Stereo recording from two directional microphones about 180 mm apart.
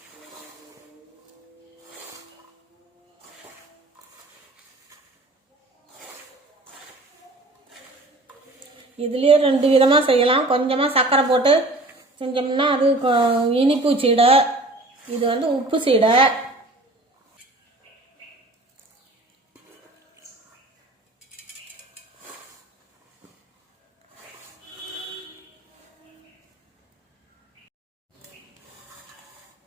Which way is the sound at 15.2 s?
30° right (ahead or behind).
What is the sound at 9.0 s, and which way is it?
A woman's voice, 30° right (ahead or behind).